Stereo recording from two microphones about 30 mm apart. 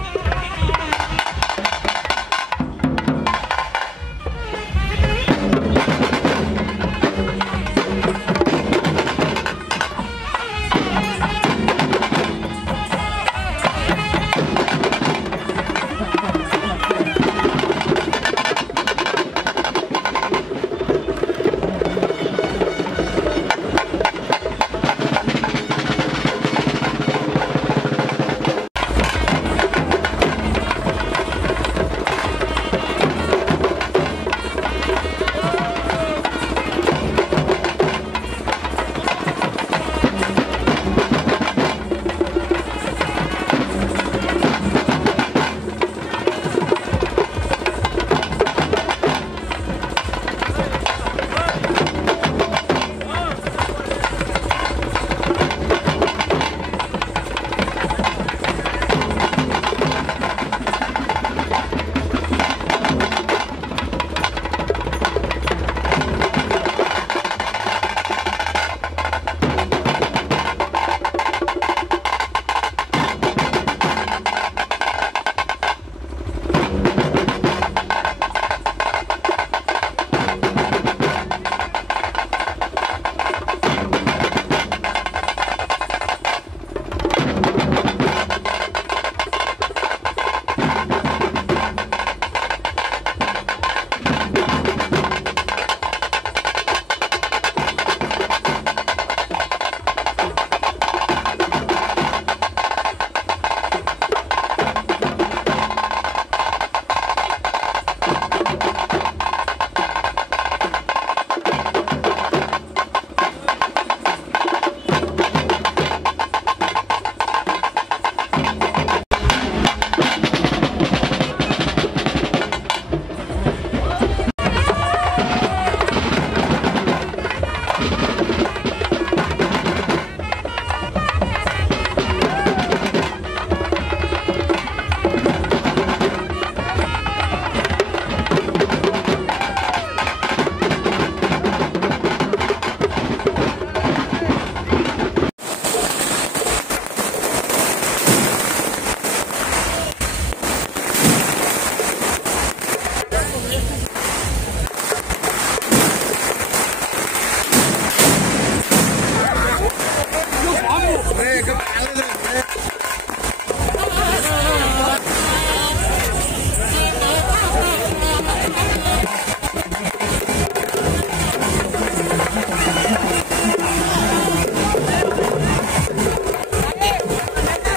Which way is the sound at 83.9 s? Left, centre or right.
Right.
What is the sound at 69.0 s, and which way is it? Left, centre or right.
Music, centre.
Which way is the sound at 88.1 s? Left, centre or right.
Right.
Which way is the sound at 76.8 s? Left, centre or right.
Right.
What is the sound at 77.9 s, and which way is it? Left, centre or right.
Music, right.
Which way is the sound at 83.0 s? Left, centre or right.
Centre.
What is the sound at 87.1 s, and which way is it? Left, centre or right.
Music, right.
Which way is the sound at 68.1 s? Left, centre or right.
Centre.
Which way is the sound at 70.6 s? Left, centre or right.
Centre.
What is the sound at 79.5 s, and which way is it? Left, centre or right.
Music, right.